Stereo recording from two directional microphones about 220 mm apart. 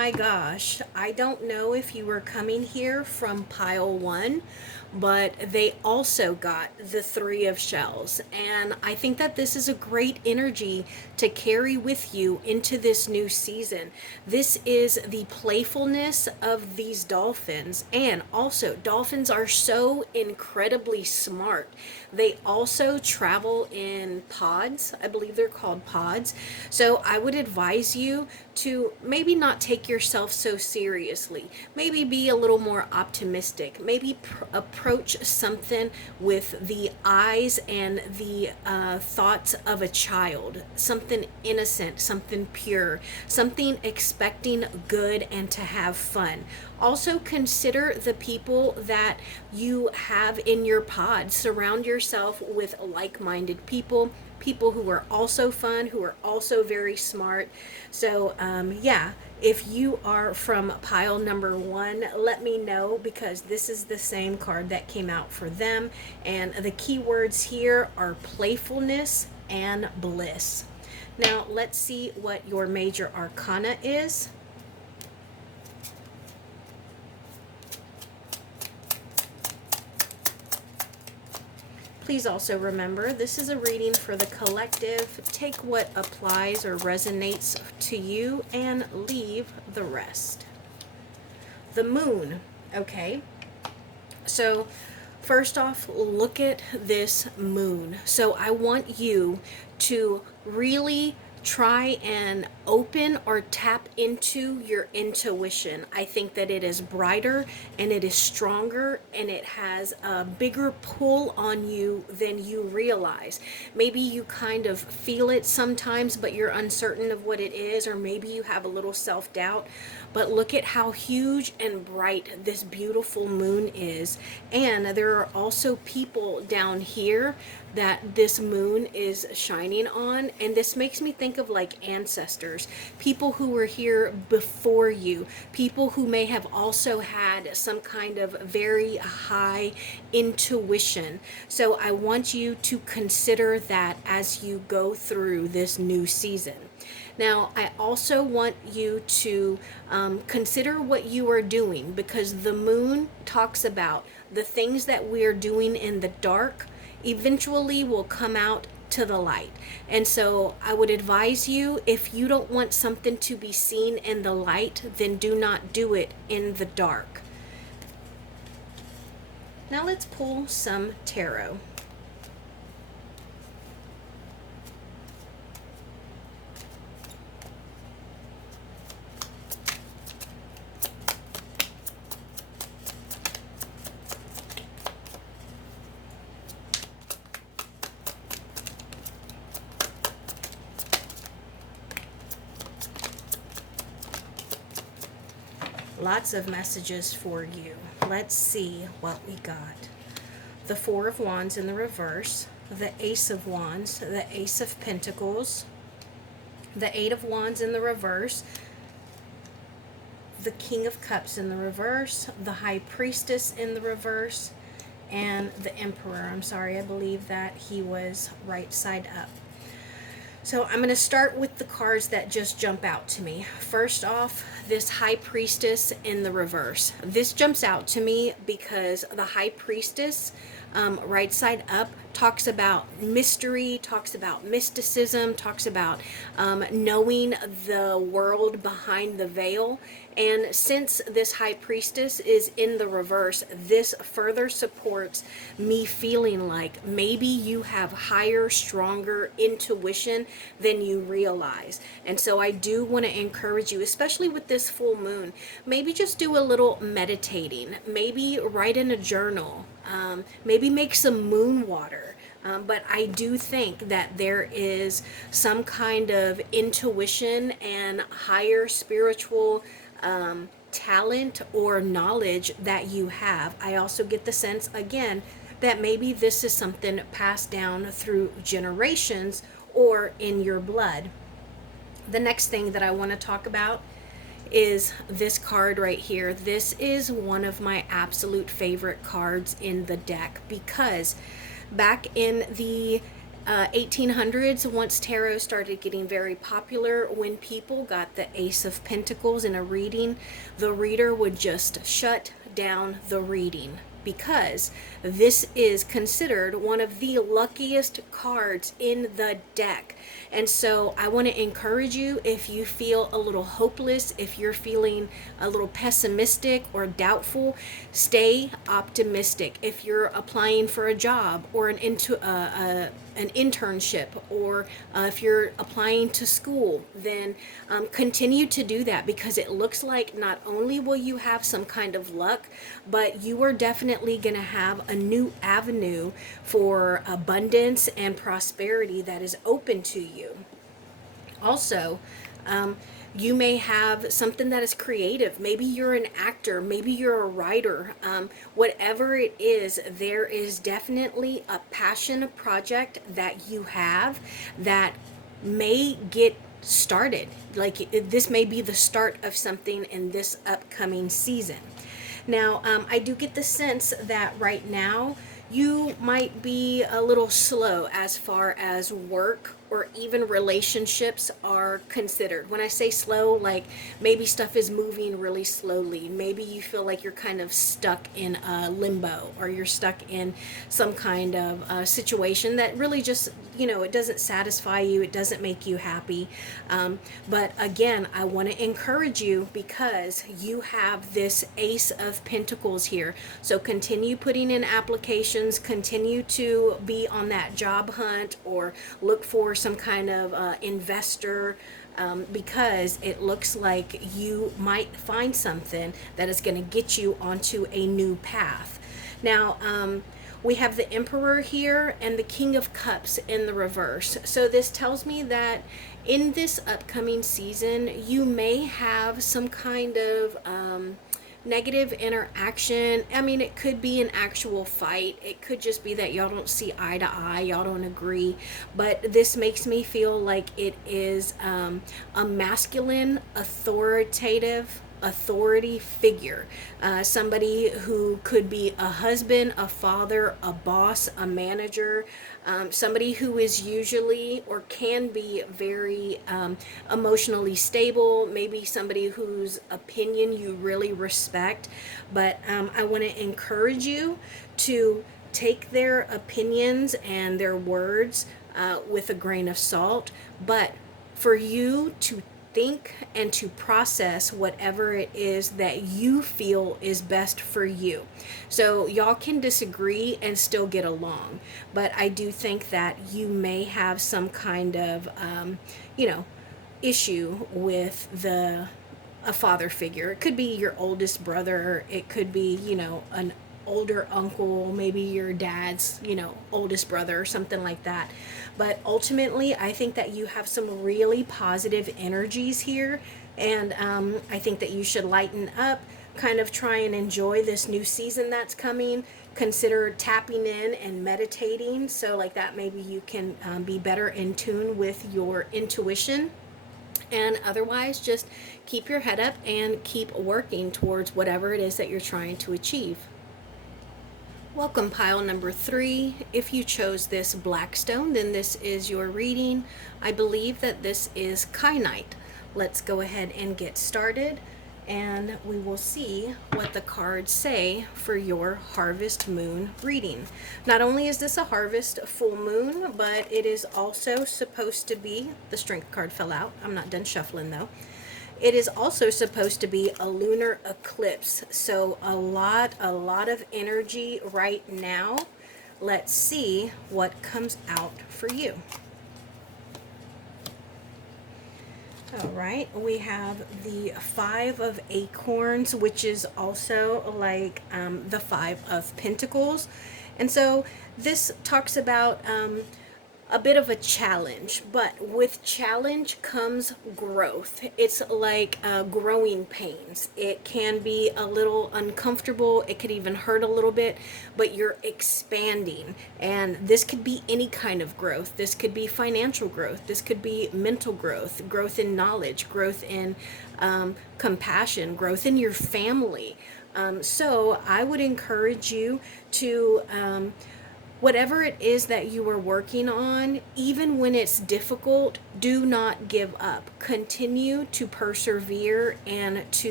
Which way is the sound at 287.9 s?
45° right (ahead or behind).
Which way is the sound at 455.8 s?
45° right (ahead or behind).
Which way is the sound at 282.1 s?
45° right (ahead or behind).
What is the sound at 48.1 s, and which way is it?
A woman's voice, 45° right (ahead or behind).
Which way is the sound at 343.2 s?
45° right (ahead or behind).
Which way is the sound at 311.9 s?
45° right (ahead or behind).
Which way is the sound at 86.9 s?
45° right (ahead or behind).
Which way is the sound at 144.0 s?
45° right (ahead or behind).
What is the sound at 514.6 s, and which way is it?
Speech, 45° right (ahead or behind).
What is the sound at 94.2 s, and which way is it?
A woman's voice, 45° right (ahead or behind).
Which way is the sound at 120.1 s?
45° right (ahead or behind).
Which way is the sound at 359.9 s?
45° right (ahead or behind).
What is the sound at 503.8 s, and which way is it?
Speech, 45° right (ahead or behind).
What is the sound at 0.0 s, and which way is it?
Speech, 40° right (ahead or behind).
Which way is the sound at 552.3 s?
40° right (ahead or behind).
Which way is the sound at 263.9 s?
45° right (ahead or behind).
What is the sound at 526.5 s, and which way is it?
Speech, 45° right (ahead or behind).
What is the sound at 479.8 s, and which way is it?
Speech, 45° right (ahead or behind).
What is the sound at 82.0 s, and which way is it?
A woman's voice, 45° right (ahead or behind).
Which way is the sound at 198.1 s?
45° right (ahead or behind).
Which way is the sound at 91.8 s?
45° right (ahead or behind).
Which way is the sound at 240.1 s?
45° right (ahead or behind).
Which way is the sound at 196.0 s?
45° right (ahead or behind).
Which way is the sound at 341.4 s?
45° right (ahead or behind).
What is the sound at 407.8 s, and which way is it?
A woman's voice, 45° right (ahead or behind).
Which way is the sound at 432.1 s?
45° right (ahead or behind).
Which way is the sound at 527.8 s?
50° right (ahead or behind).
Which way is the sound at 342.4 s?
45° right (ahead or behind).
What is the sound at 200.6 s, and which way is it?
A woman's voice, 40° right (ahead or behind).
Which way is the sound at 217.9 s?
45° right (ahead or behind).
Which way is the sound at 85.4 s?
45° right (ahead or behind).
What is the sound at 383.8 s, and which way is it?
Speech, 45° right (ahead or behind).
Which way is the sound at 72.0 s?
45° right (ahead or behind).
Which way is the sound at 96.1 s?
45° right (ahead or behind).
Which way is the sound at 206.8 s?
45° right (ahead or behind).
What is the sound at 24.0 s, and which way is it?
Speech, 45° right (ahead or behind).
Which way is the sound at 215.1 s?
45° right (ahead or behind).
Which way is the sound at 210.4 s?
40° right (ahead or behind).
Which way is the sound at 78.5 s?
15° right (ahead or behind).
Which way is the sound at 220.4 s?
45° right (ahead or behind).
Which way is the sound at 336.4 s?
45° right (ahead or behind).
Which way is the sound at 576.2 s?
45° right (ahead or behind).